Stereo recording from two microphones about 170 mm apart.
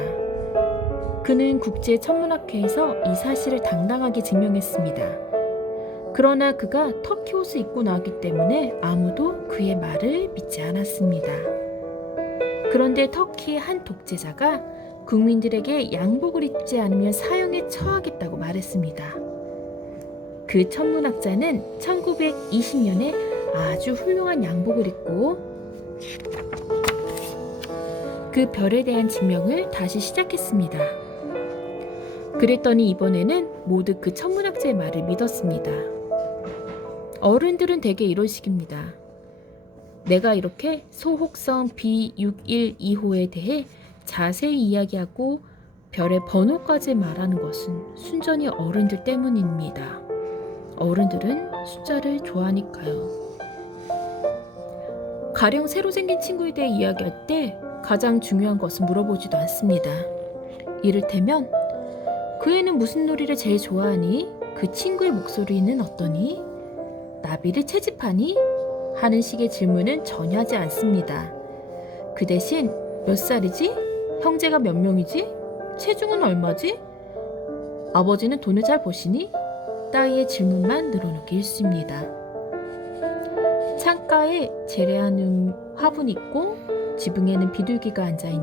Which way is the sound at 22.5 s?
70° left (ahead or behind).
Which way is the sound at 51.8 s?
70° left (ahead or behind).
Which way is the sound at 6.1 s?
65° left (ahead or behind).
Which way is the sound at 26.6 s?
25° left (ahead or behind).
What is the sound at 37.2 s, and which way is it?
Speech, 70° left (ahead or behind).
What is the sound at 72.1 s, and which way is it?
Speech, 65° left (ahead or behind).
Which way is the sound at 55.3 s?
70° left (ahead or behind).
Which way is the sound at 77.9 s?
65° left (ahead or behind).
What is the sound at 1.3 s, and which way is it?
A woman's voice, 75° left (ahead or behind).